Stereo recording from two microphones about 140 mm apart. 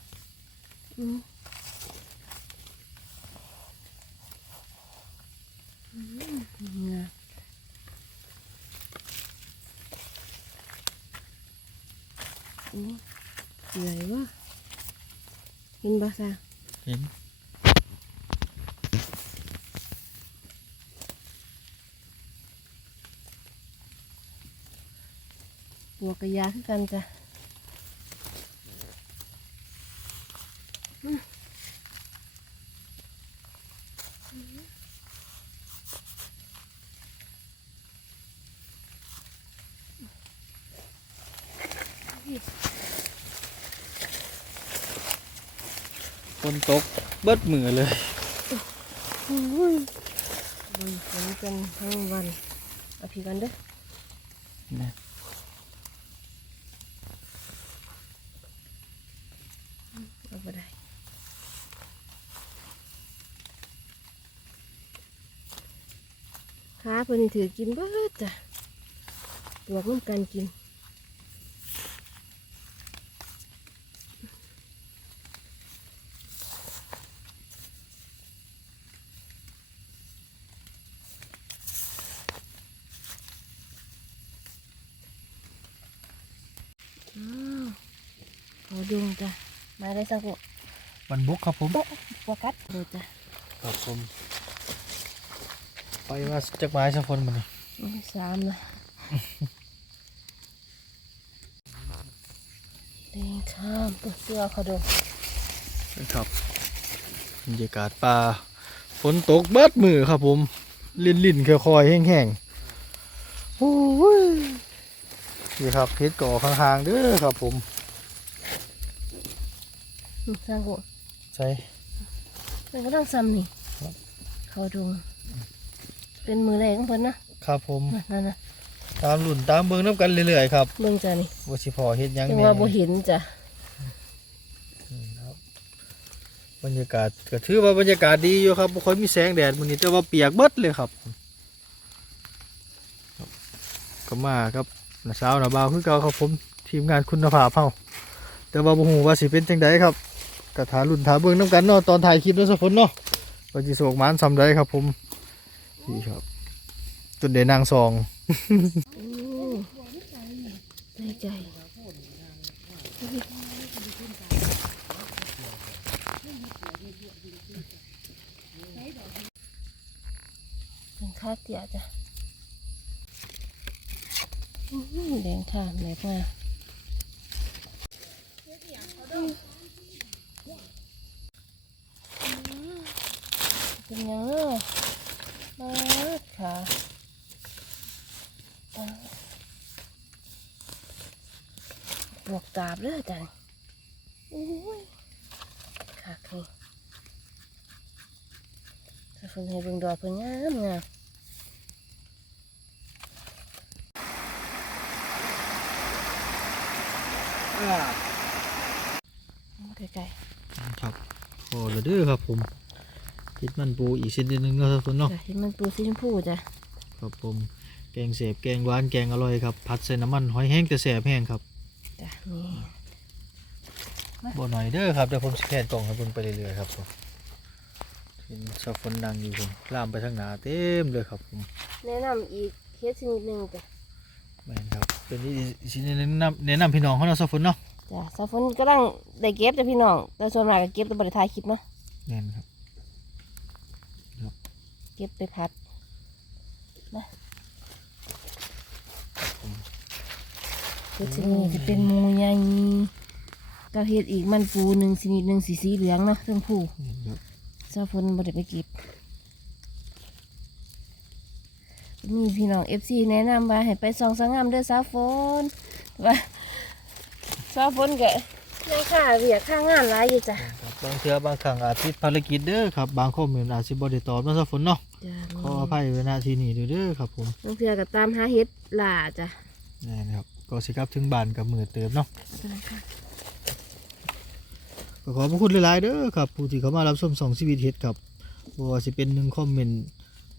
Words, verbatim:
อืมเนี่ยโอ้ใหญ่วะเห็นบ้าซ่าเห็นหัวกระยาคือกันจ้ะฝนตกเบิดมือเลยวันฝนกันทั้งวันเอาพี่กันเด้อนะเอาไปได้ขาเพิ่นถือกินเบิดจ้ะตัวมันกันกินโอ้ดุงจ้ะมาได้สักหัววันบุกครับผมโฟกัสดูจ้ะครับผมไปมาจากไม้สักคนมันนี่สามเลยเดินข้ามตัวเสื้อเขาดูครับบรรยากาศป่าฝนตกเบิดมือครับผมลิ่นลิ่นคอยๆแห้งๆโอ้ยนี่ครับเพชรก่อข้างๆเด้อครับผมสร้างหัวใช่เป็นก็ต้องซ้ำนี่เขาดูเป็นมือแรงของเพิ่นนะครับผมนั่นนะตามหลุ่นตามเบิ้งน้ำกันเรื่อยๆครับเบิ้งจ้ะนี่บัวชิพอเห็นยังเนี่ยว่าบัวเห็นจ้ะบรรยากาศก็ถือว่าบรรยากาศดีอยู่ครับบ่ค่อยมีแสงแดดมื้อนี้แต่ว่าเปียกเบิดเลยครับก็มาครับน้าสาวน้าบ่าวคือเก่าครับผมทีมงานคุณภาพเฮาแต่ว่าบ่ฮู้ว่าสิเป็นจังไดครับกระถารุ่นถาเบิ่งน้ำกันเนาะตอนถ่ายคลิปแล้วสักคนเนาะว่าสิโศกหมานซำใดครับผมนี่ครับจนได้นางซองได้ใจเป็นข้าวเตี๋ยวจ้ะแดงค่ะไหนมาเป็นยังไงมาค่ะบวกกาบเลยจ้ะโอ้ยขาดเลยถ้าคนให้เบิ่งดอกเพิ่นงามงามไกลๆครับพอแล้วเด้อครับผมเห็ดมันปูอีกชนิดนึงเนาะทุกคนเนาะเห็ดมันปูสีชมพูจ้ะครับผมแกงเสพแกงหวานแกงอร่อยครับผัดใส่น้ำมันหอยแห้งแต่แสบแห้งครับจ้ะนี่บ่หน่อยเด้อครับเดี๋ยวผมสแกนกล่องให้เบิ่งไปเรื่อยๆครับผมเห็นสาวคนนั่งอยู่ผมลามไปทางหน้าเต็มเลยครับผมแนะนำอีกเห็ดชนิดนึงจ้ะแม่นครับเป็นอีกชนิดนึงแนะนำแนะนำพี่น้องเขาเนาะสาวคนเนาะจ้ะสาวฝนก็ต้องได้เก็บจ้ะพี่น้องแต่ส่วนมากก็เก็บแต่บริถ่ายคลิปเนาะแน่นครับเก็บไปพัดนะเห็ดชนิดจะเป็นมูใหญ่ก็เห็ดอีกมันปูหนึ่งชนิดหนึ่งสีสีเหลืองเนาะทั้งผู้สาวฝนบริไปเก็บนี่พี่น้องเอฟซีแนะนำว่าให้ไปส่องสังงามเด้อสาวฝนว่าสาวฝนแกยังค่าเรียกค่างานหลายอยู่จ้ะบางเทื่อบางครั้งอาทิตย์ภารกิจเด้อครับบางข้อมูลอาจจะบ่ได้ตอบนะสาวฝนเนาะขออภัยเวลาที่นี่เด้อครับผมบางเทื่อก็ตามหาเฮ็ดล่าจ้ะนี่นะครับก็สิครับถึงบ้านกับมือเติมเนาะก็ขอพระคุณหลายๆเด้อครับผู้ที่เข้ามารับชมส่องชีวิตเฮ็ดครับบ่ว่าสิเป็นหนึ่งคอมเมนต์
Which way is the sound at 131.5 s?
15° left (ahead or behind).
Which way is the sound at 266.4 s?
55° left (ahead or behind).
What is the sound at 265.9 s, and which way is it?
Speech, 75° left (ahead or behind).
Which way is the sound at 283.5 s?
90° left.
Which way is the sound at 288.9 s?
10° left (ahead or behind).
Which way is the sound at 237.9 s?
50° left (ahead or behind).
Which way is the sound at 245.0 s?
55° left (ahead or behind).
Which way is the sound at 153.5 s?
20° left (ahead or behind).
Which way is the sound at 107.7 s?
Centre (ahead or behind).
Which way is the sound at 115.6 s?
Centre (ahead or behind).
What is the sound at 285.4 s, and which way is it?
Speech, 20° left (ahead or behind).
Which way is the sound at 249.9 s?
5° left (ahead or behind).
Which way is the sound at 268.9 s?
90° left.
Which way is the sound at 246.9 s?
55° left (ahead or behind).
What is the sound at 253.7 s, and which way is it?
Speech, 70° left (ahead or behind).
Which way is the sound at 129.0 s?
Centre (ahead or behind).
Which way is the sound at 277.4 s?
65° left (ahead or behind).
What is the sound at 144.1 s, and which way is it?
Speech, 5° left (ahead or behind).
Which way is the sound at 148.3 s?
15° left (ahead or behind).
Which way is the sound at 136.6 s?
10° left (ahead or behind).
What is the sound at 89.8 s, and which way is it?
Speech, 35° right (ahead or behind).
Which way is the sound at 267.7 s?
45° left (ahead or behind).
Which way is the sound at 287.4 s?
5° left (ahead or behind).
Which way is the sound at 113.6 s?
Centre (ahead or behind).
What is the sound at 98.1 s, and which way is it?
Speech, 55° left (ahead or behind).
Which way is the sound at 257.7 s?
50° left (ahead or behind).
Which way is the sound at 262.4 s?
65° left (ahead or behind).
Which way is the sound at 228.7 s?
Centre (ahead or behind).